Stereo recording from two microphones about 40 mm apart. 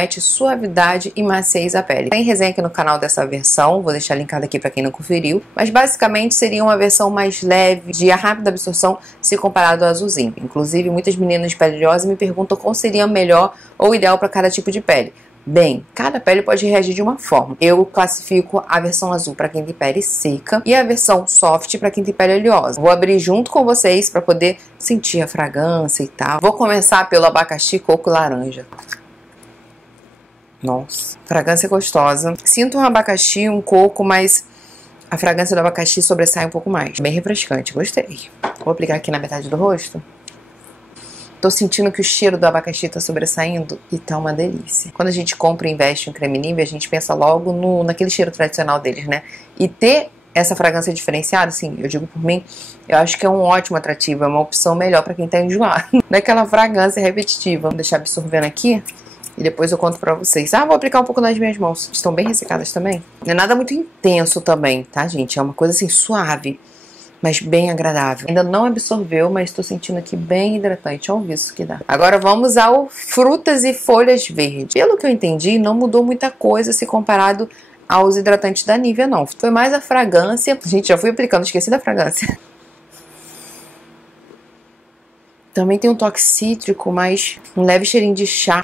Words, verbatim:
suavidade e maciez à pele. Tem resenha aqui no canal dessa versão, vou deixar linkado aqui para quem não conferiu, mas basicamente seria uma versão mais leve, de rápida absorção se comparado ao azulzinho. Inclusive muitas meninas de pele oleosa me perguntam qual seria melhor ou ideal para cada tipo de pele. Bem, cada pele pode reagir de uma forma. Eu classifico a versão azul para quem tem pele seca e a versão soft para quem tem pele oleosa. Vou abrir junto com vocês para poder sentir a fragrância e tal. Vou começar pelo abacaxi, coco e laranja. Nossa, fragrância gostosa. Sinto um abacaxi, um coco, mas a fragrância do abacaxi sobressai um pouco mais. Bem refrescante, gostei. Vou aplicar aqui na metade do rosto. Tô sentindo que o cheiro do abacaxi tá sobressaindo e tá uma delícia. Quando a gente compra e investe um creme Nivea, a gente pensa logo no, naquele cheiro tradicional deles, né? E ter essa fragrância diferenciada, assim, eu digo por mim, eu acho que é um ótimo atrativo, é uma opção melhor pra quem tá enjoado. Não é aquela fragrância repetitiva. Vamos deixar absorvendo aqui e depois eu conto pra vocês. Ah, vou aplicar um pouco nas minhas mãos. Estão bem ressecadas também. Não é nada muito intenso também, tá, gente? É uma coisa assim, suave, mas bem agradável. Ainda não absorveu, mas tô sentindo aqui bem hidratante. Olha o viço que dá. Agora vamos ao frutas e folhas verdes. Pelo que eu entendi, não mudou muita coisa se comparado aos hidratantes da Nivea, não. Foi mais a fragrância. Gente, já fui aplicando, esqueci da fragrância. Também tem um toque cítrico, mas um leve cheirinho de chá.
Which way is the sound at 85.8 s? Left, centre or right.
Right.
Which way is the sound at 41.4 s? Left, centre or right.
Right.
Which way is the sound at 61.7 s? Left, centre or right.
Right.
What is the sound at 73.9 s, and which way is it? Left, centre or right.
Speech, right.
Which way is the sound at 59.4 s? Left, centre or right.
Right.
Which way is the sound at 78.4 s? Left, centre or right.
Right.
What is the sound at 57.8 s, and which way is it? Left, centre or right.
A woman's voice, right.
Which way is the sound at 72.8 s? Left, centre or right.
Left.